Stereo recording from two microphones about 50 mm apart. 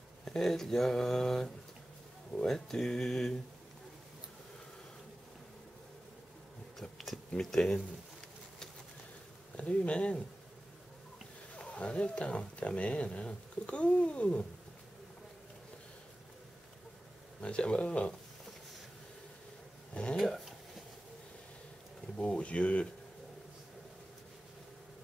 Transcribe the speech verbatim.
Elliot, où es-tu? Ta petite mitaine. Salut, man. Enlève ta, ta main, hein. Coucou. Comment ça va? Hein? Les beaux yeux.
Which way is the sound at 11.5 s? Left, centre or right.
Left.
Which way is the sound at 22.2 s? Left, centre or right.
Left.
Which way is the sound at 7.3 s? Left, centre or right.
Centre.